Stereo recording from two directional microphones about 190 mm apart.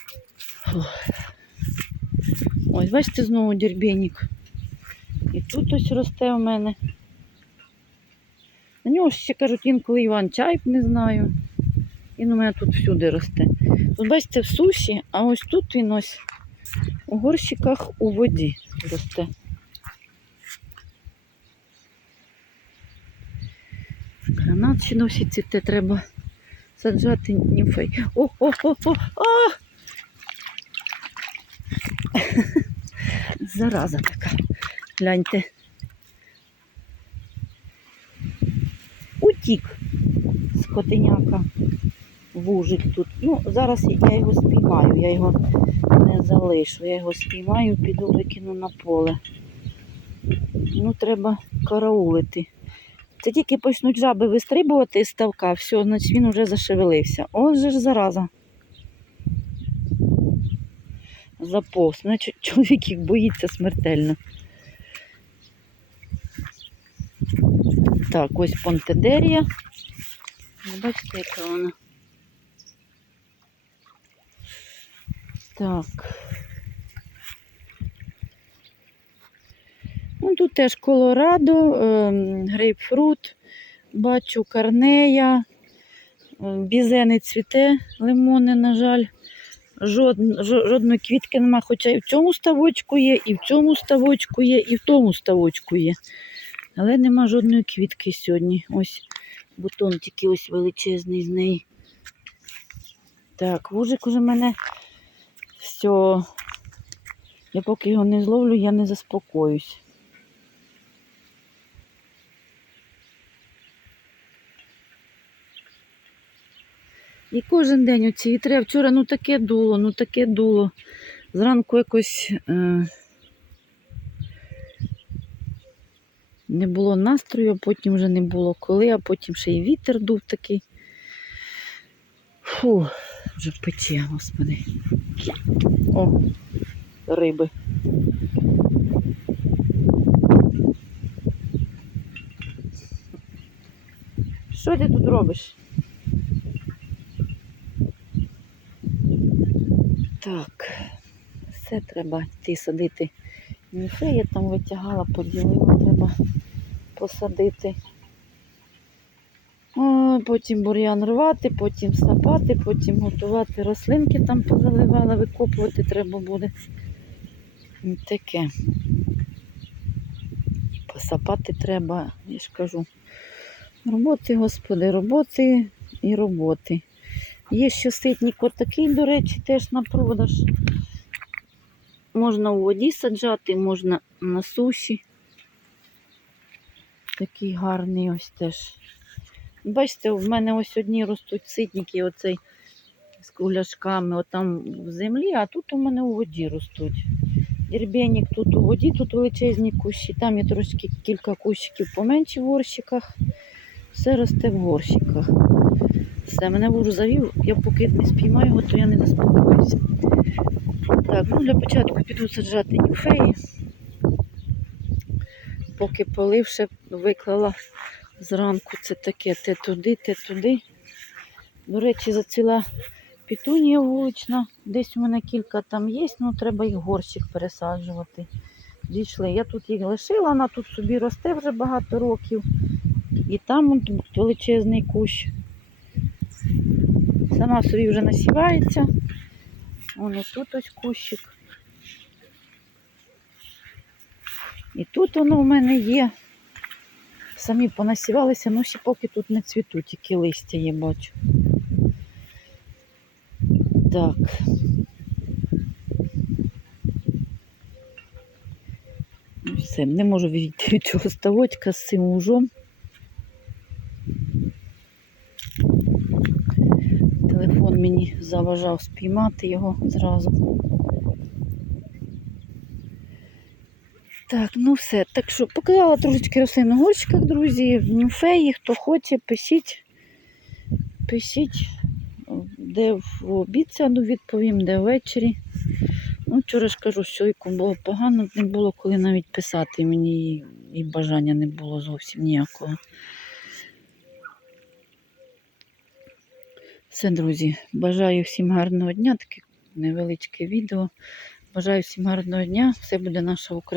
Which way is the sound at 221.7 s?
35° left (ahead or behind).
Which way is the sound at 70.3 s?
15° right (ahead or behind).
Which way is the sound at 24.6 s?
15° left (ahead or behind).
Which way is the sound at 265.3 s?
20° right (ahead or behind).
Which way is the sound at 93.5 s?
35° left (ahead or behind).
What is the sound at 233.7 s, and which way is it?
Speech, 5° left (ahead or behind).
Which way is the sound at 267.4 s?
25° left (ahead or behind).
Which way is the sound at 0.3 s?
30° left (ahead or behind).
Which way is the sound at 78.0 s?
55° left (ahead or behind).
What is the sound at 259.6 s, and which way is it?
Speech, 5° left (ahead or behind).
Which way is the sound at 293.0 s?
45° left (ahead or behind).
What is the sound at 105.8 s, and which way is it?
Speech, 20° left (ahead or behind).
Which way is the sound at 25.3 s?
20° left (ahead or behind).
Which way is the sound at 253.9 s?
25° left (ahead or behind).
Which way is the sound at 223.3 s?
15° left (ahead or behind).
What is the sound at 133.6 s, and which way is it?
Speech, 10° left (ahead or behind).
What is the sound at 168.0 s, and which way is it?
Speech, 15° left (ahead or behind).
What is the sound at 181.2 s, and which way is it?
Frog, 15° right (ahead or behind).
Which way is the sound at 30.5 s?
25° left (ahead or behind).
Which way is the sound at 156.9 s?
20° left (ahead or behind).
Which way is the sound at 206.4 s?
25° left (ahead or behind).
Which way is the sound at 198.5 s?
20° left (ahead or behind).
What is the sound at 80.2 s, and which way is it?
Speech, 15° left (ahead or behind).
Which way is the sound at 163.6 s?
25° left (ahead or behind).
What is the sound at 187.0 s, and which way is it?
Speech, 10° left (ahead or behind).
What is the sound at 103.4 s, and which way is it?
Speech, 10° left (ahead or behind).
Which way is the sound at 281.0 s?
25° left (ahead or behind).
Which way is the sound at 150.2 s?
5° left (ahead or behind).